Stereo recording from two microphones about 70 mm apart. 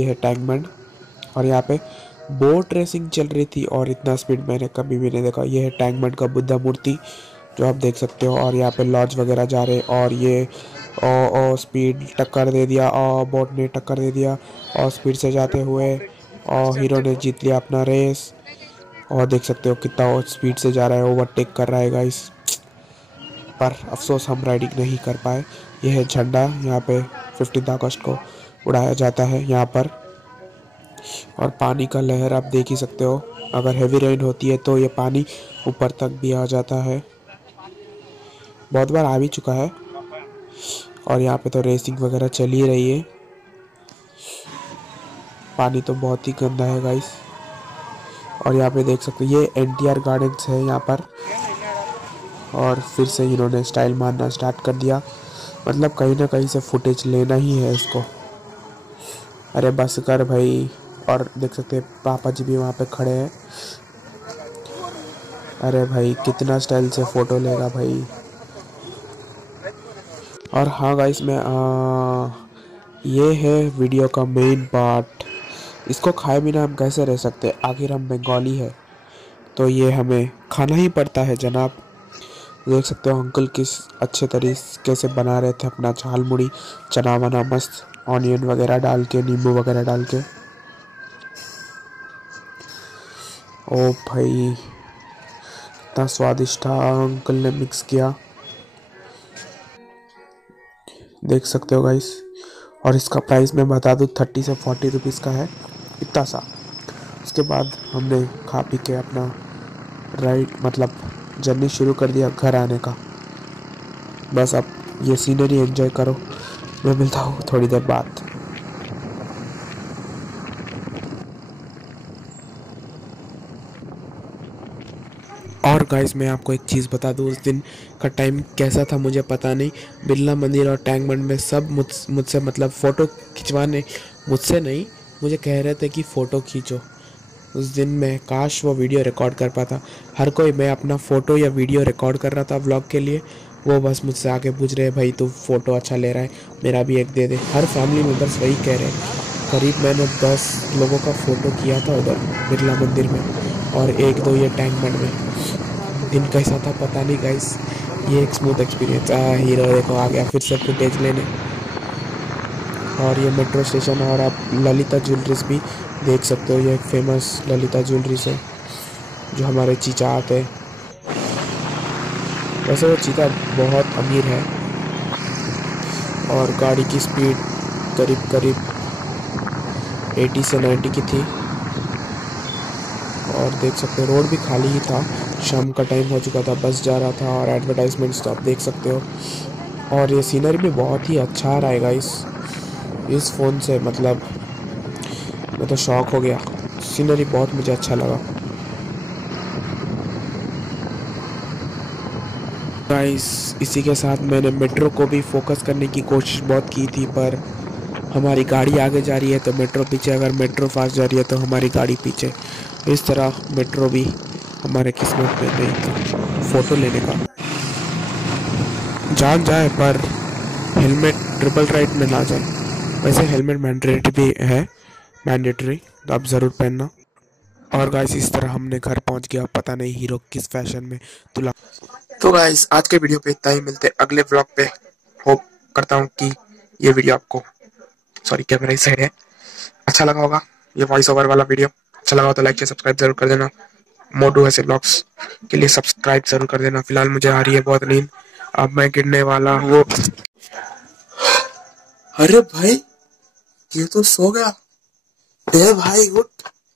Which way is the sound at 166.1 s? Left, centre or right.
Centre.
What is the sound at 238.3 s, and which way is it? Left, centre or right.
Speech, left.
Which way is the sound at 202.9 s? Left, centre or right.
Centre.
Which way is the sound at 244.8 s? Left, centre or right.
Left.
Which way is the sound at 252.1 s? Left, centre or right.
Centre.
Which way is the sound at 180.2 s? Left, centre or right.
Centre.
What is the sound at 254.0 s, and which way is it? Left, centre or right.
Speech, right.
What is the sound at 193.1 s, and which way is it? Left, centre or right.
Speech, centre.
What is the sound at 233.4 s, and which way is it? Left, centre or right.
Speech, left.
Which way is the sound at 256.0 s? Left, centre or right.
Left.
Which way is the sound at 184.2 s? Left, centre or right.
Left.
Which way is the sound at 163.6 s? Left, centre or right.
Centre.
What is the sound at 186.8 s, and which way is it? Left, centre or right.
Speech, centre.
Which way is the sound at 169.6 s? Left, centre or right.
Centre.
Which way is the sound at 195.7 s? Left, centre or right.
Centre.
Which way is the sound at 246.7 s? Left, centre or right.
Left.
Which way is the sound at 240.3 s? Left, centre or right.
Left.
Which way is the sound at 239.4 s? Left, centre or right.
Left.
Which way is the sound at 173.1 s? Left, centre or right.
Right.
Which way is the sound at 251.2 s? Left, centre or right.
Centre.